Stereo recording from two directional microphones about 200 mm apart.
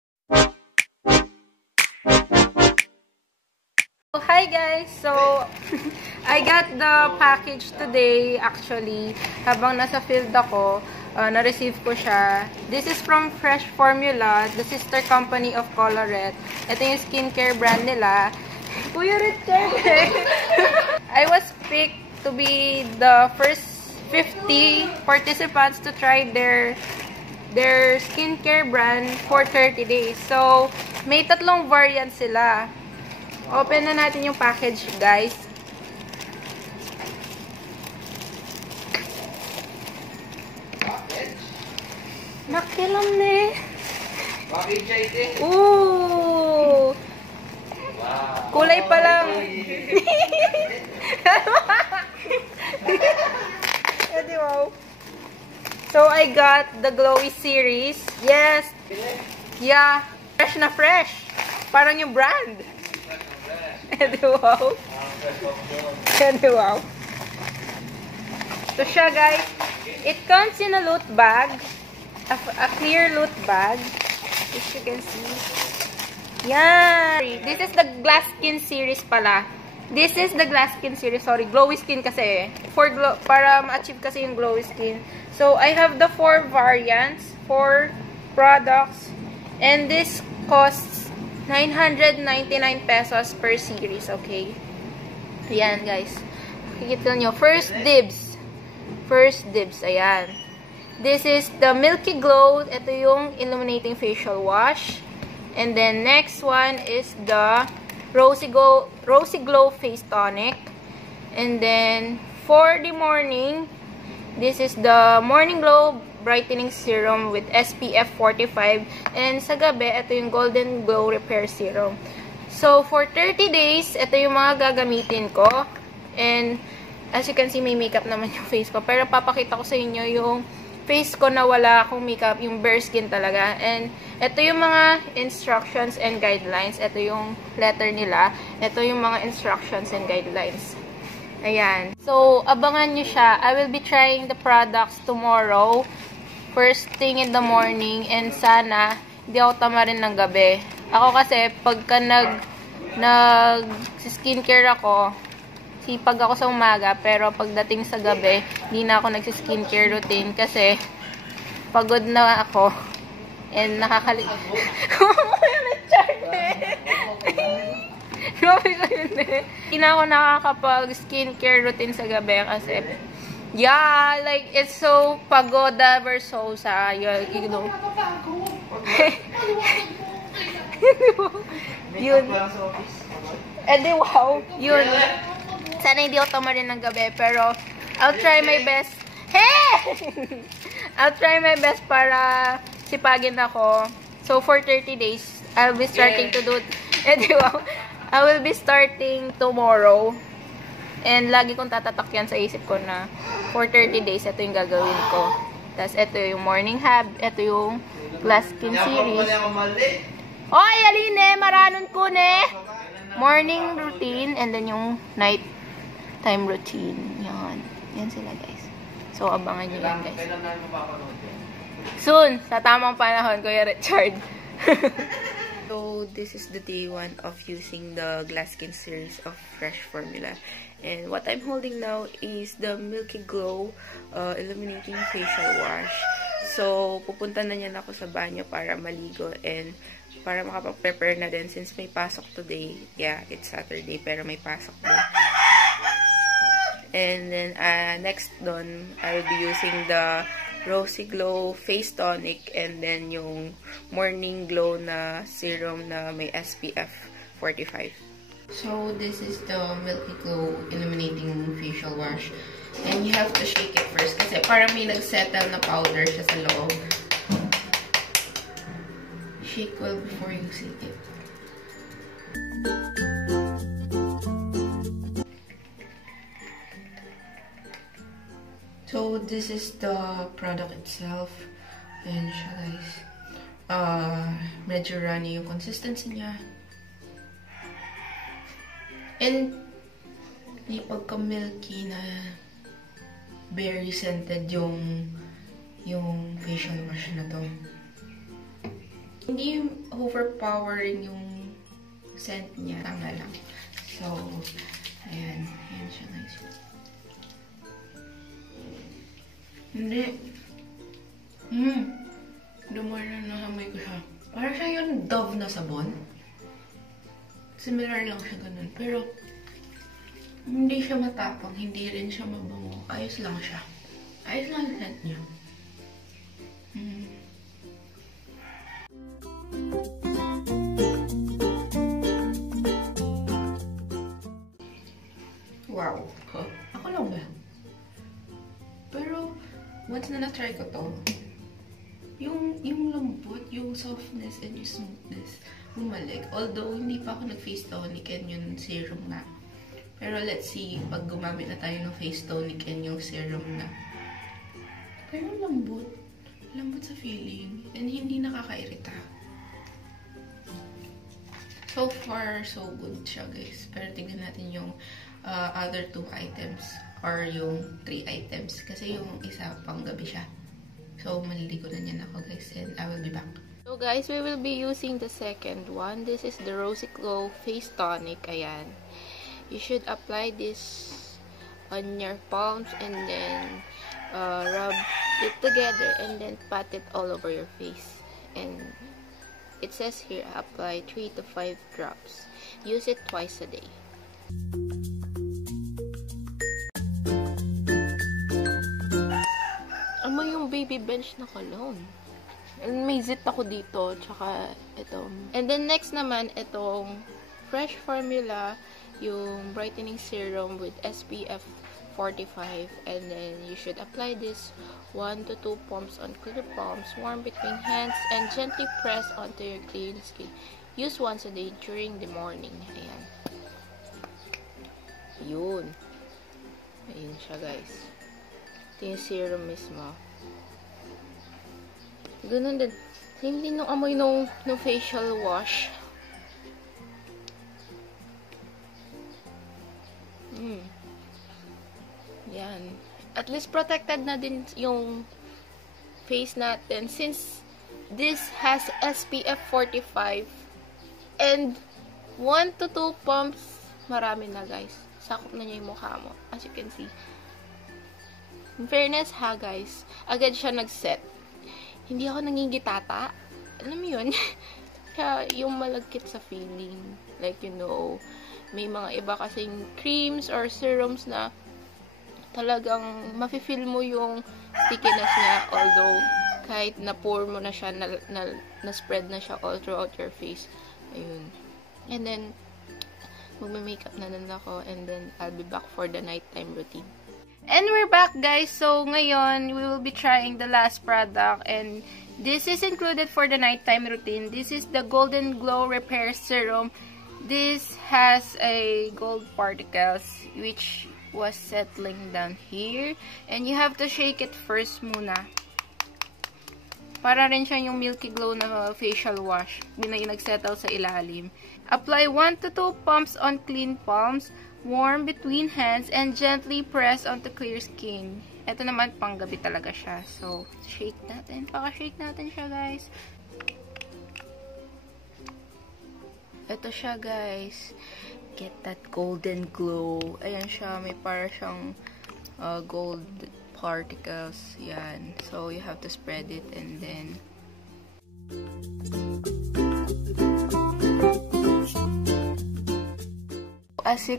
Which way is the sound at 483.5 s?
5° left (ahead or behind).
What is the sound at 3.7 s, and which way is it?
Finger snapping, 5° left (ahead or behind).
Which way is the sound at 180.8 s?
Centre (ahead or behind).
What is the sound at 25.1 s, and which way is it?
A woman's voice, 5° left (ahead or behind).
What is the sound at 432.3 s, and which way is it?
A woman's voice, 5° left (ahead or behind).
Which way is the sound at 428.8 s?
5° left (ahead or behind).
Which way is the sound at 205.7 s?
Centre (ahead or behind).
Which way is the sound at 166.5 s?
10° right (ahead or behind).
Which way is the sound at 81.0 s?
Centre (ahead or behind).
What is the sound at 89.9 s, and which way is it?
A woman's voice, centre (ahead or behind).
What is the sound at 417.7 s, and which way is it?
Speech, 5° left (ahead or behind).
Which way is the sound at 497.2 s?
10° left (ahead or behind).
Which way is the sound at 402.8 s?
10° left (ahead or behind).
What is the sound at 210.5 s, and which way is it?
A woman's voice, 5° right (ahead or behind).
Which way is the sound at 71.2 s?
Centre (ahead or behind).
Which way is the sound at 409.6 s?
5° left (ahead or behind).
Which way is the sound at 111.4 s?
Centre (ahead or behind).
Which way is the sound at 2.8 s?
Centre (ahead or behind).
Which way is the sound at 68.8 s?
5° right (ahead or behind).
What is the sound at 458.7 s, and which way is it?
Speech, 5° left (ahead or behind).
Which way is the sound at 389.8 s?
Centre (ahead or behind).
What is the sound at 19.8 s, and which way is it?
Speech, centre (ahead or behind).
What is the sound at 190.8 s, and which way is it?
A woman's voice, 5° left (ahead or behind).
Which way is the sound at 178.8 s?
Centre (ahead or behind).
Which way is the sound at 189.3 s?
5° right (ahead or behind).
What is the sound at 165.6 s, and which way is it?
Whimper, 5° right (ahead or behind).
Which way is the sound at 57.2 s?
20° left (ahead or behind).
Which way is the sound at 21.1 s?
5° left (ahead or behind).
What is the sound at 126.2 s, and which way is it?
A woman's voice, centre (ahead or behind).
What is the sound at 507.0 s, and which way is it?
Speech, 10° left (ahead or behind).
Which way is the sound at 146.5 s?
Centre (ahead or behind).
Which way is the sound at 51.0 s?
5° right (ahead or behind).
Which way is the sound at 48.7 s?
Centre (ahead or behind).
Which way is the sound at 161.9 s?
5° left (ahead or behind).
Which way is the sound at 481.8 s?
5° left (ahead or behind).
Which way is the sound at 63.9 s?
Centre (ahead or behind).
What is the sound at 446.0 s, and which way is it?
A woman's voice, 5° left (ahead or behind).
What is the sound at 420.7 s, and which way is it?
Speech, 5° left (ahead or behind).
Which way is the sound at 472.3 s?
Centre (ahead or behind).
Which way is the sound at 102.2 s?
Centre (ahead or behind).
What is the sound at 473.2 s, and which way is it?
A woman's voice, 5° left (ahead or behind).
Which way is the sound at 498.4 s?
10° left (ahead or behind).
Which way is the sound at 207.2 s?
Centre (ahead or behind).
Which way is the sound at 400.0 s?
5° left (ahead or behind).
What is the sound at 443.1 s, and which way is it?
A woman's voice, 5° left (ahead or behind).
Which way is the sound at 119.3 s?
Centre (ahead or behind).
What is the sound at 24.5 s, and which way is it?
Speech, 20° left (ahead or behind).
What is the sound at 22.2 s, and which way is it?
Speech, 20° left (ahead or behind).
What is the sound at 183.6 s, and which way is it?
A woman's voice, centre (ahead or behind).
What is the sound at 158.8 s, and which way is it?
A woman's voice, 5° left (ahead or behind).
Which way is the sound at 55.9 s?
10° left (ahead or behind).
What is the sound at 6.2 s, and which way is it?
Speech, 5° left (ahead or behind).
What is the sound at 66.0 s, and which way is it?
A woman's voice, centre (ahead or behind).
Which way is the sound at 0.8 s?
Centre (ahead or behind).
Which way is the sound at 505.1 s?
20° left (ahead or behind).